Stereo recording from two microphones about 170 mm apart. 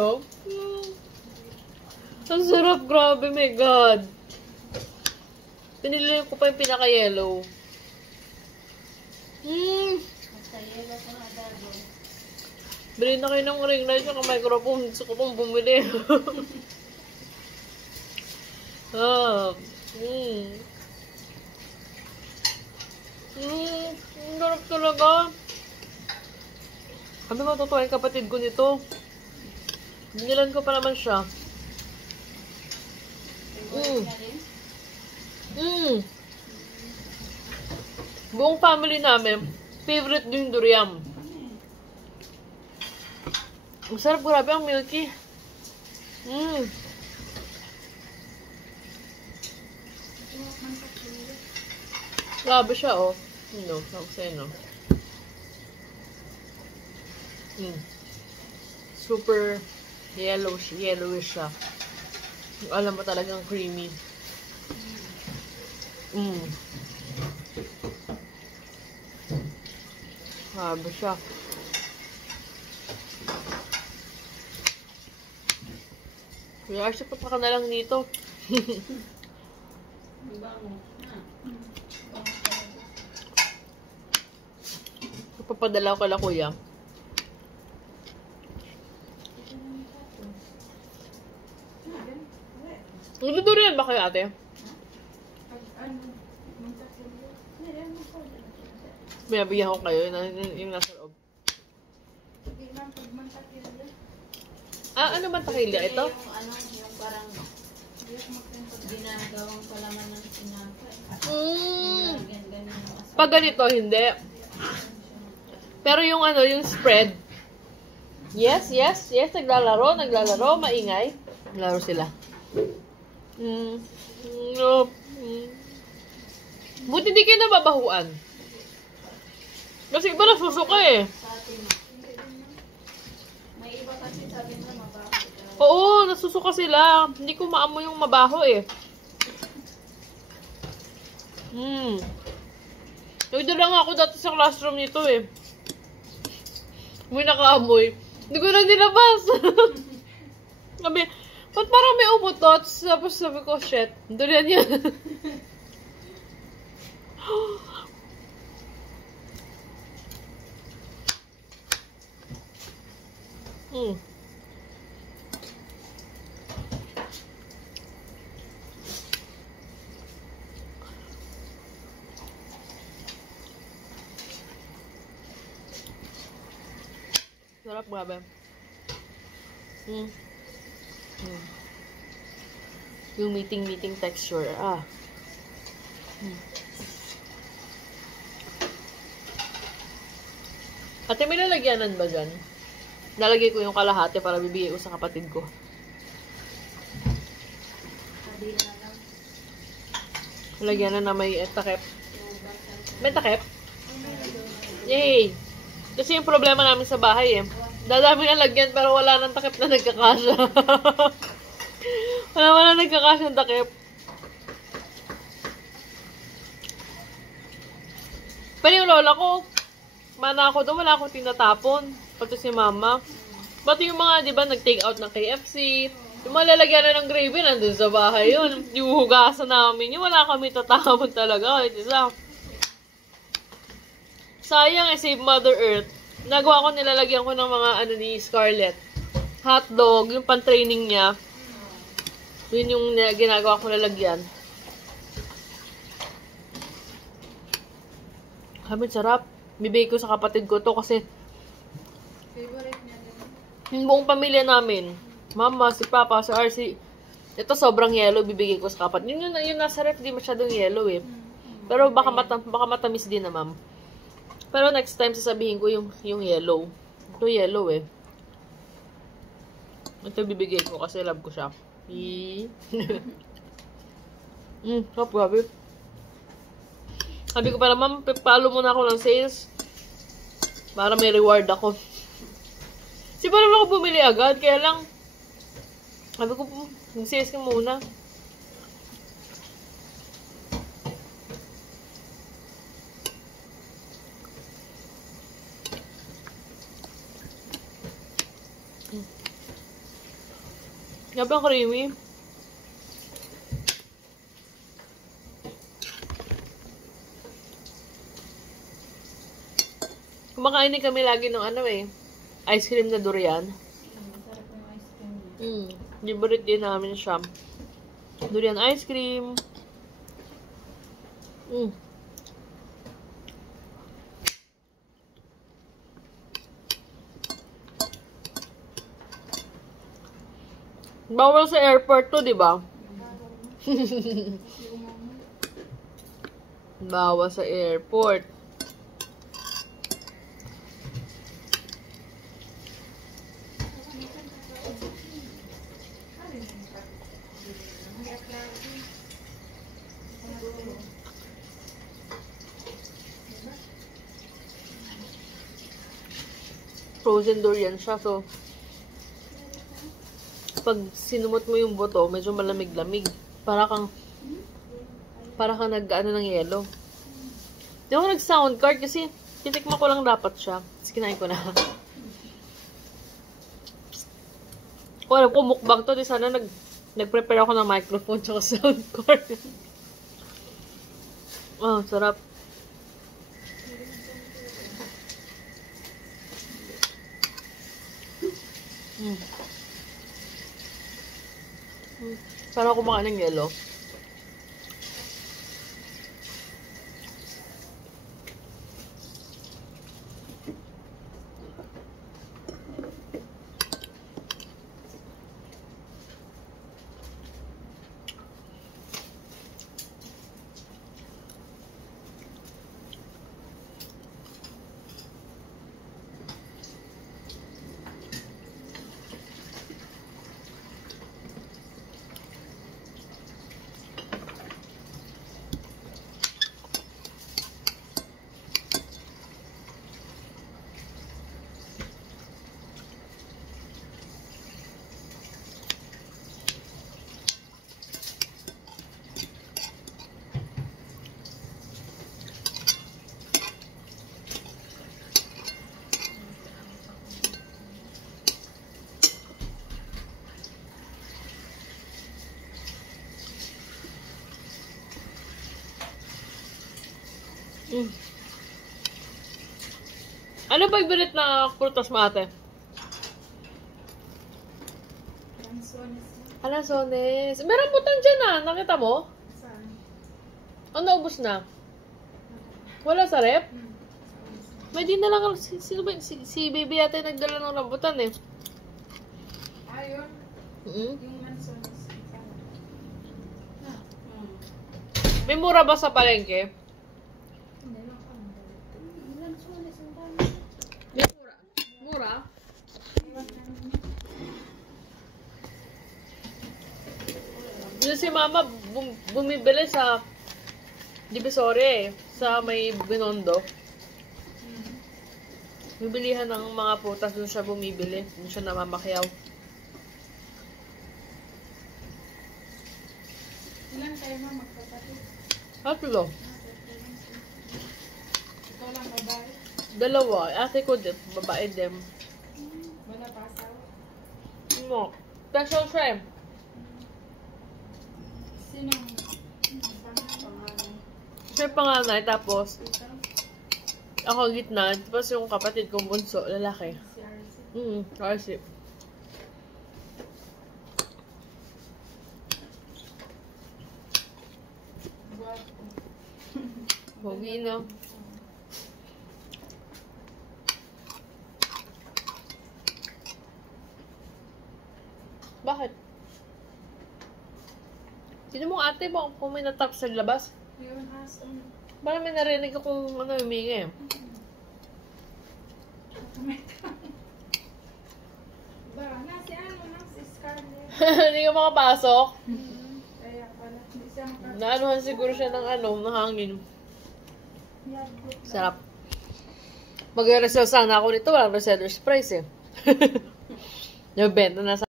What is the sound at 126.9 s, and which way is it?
Speech, 10° left (ahead or behind).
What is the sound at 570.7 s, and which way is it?
A woman's voice, 5° left (ahead or behind).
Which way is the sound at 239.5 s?
Centre (ahead or behind).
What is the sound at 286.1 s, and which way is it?
A woman's voice, 5° right (ahead or behind).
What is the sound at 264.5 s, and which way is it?
A woman's voice, centre (ahead or behind).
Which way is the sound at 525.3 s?
Centre (ahead or behind).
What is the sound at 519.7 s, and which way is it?
Speech, centre (ahead or behind).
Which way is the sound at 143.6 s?
10° left (ahead or behind).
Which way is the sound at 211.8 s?
Centre (ahead or behind).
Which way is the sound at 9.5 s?
15° left (ahead or behind).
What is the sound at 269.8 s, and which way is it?
A woman's voice, 5° right (ahead or behind).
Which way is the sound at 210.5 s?
5° left (ahead or behind).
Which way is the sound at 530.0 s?
30° right (ahead or behind).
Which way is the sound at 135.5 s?
5° right (ahead or behind).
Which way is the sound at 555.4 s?
5° left (ahead or behind).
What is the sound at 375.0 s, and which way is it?
Speech, 5° right (ahead or behind).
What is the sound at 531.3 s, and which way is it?
Speech, centre (ahead or behind).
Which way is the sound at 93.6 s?
10° left (ahead or behind).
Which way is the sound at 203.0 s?
5° left (ahead or behind).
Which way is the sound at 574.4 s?
5° left (ahead or behind).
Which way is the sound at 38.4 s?
35° right (ahead or behind).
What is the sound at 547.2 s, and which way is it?
A woman's voice, 5° left (ahead or behind).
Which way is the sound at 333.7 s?
15° left (ahead or behind).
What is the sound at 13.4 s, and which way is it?
Speech, 10° left (ahead or behind).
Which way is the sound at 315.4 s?
15° left (ahead or behind).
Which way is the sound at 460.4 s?
Centre (ahead or behind).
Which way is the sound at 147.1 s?
10° left (ahead or behind).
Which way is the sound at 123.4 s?
10° left (ahead or behind).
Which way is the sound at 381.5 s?
5° right (ahead or behind).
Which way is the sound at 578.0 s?
5° left (ahead or behind).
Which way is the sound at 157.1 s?
Centre (ahead or behind).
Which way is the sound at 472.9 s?
5° left (ahead or behind).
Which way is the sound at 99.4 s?
Centre (ahead or behind).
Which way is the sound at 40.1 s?
35° right (ahead or behind).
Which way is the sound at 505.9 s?
Centre (ahead or behind).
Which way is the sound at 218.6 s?
Centre (ahead or behind).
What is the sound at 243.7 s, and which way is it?
Speech, centre (ahead or behind).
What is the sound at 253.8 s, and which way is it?
Speech, 5° left (ahead or behind).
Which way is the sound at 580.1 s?
5° left (ahead or behind).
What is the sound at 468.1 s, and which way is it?
A woman's voice, 5° left (ahead or behind).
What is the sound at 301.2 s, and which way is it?
A woman's voice, centre (ahead or behind).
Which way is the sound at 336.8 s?
Centre (ahead or behind).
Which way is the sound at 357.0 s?
Centre (ahead or behind).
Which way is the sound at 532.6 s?
30° right (ahead or behind).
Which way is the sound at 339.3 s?
25° right (ahead or behind).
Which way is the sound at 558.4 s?
5° left (ahead or behind).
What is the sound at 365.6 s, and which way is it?
A woman's voice, 5° left (ahead or behind).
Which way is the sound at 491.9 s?
50° left (ahead or behind).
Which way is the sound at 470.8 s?
35° right (ahead or behind).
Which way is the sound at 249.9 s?
5° right (ahead or behind).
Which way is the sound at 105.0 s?
10° left (ahead or behind).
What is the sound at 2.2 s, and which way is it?
Speech, 10° left (ahead or behind).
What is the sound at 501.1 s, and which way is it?
A woman's voice, centre (ahead or behind).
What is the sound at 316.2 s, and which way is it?
A woman's voice, centre (ahead or behind).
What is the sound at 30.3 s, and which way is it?
Speech, 5° left (ahead or behind).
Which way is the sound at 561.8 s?
Centre (ahead or behind).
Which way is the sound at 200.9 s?
5° right (ahead or behind).